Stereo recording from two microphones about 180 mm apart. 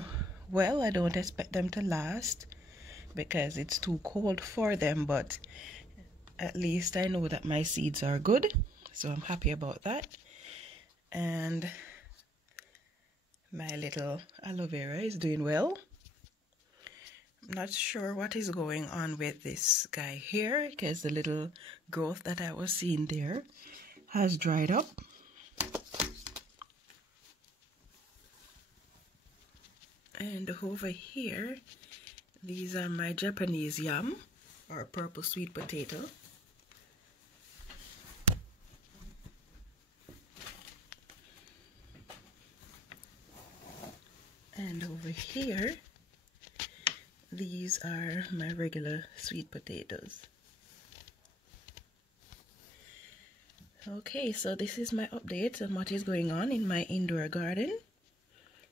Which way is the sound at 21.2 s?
25° right (ahead or behind).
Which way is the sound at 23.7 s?
55° right (ahead or behind).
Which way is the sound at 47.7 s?
30° left (ahead or behind).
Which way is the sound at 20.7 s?
45° right (ahead or behind).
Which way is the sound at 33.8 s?
40° left (ahead or behind).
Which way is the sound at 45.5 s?
30° left (ahead or behind).